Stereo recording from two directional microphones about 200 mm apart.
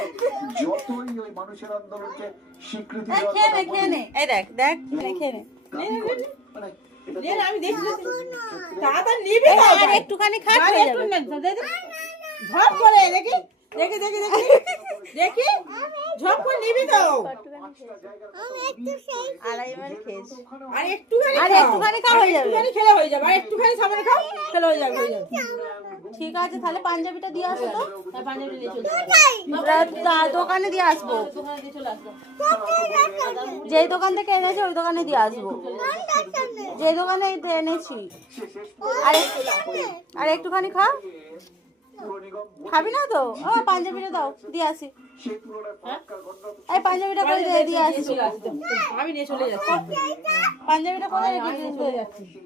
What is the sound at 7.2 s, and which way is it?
A woman's voice, 35° left (ahead or behind).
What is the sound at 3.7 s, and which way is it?
Speech, 15° right (ahead or behind).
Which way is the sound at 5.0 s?
25° left (ahead or behind).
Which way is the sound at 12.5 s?
20° left (ahead or behind).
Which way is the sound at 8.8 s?
35° left (ahead or behind).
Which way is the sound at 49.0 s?
50° left (ahead or behind).